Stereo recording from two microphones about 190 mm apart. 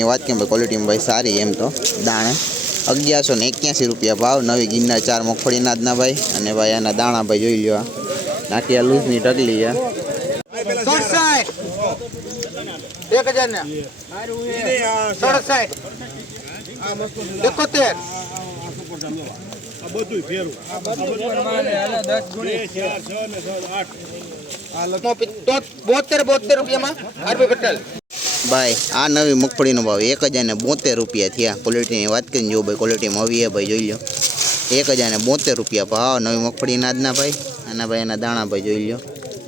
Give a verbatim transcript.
વાત કેમ ભાઈ ક્વોલિટીમાં ભાઈ સારી એમ તો દાણે અગિયારસો ને એક્યાસી રૂપિયા ભાવ નવી ગિરનાર ચાર મગફળીના જ ના ભાઈ અને ભાઈ આના દાણા ભાઈ જોઈ લ્યો નાખી આ લૂઝની ટકલી છે એક હજાર ને સડસઠ એકોતેર બધું ફેરું બોતેર બોતેર રૂપિયામાં પટેલ ભાઈ આ નવી મગફળીનો ભાવ એક હજાર ને બોતેર રૂપિયા થયા ક્વોલિટીની વાત કરીને જો ભાઈ ક્વોલિટીમાં આવી ભાઈ જોઈ લો એક હજાર ને બોતેર રૂપિયા ભાવ નવી મગફળીના જ ના ભાઈ અને ભાઈ એના દાણા ભાઈ જોઈ લો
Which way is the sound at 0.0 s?
Centre (ahead or behind).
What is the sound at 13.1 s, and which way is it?
Speech, 10° left (ahead or behind).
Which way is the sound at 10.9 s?
10° left (ahead or behind).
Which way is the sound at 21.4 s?
40° right (ahead or behind).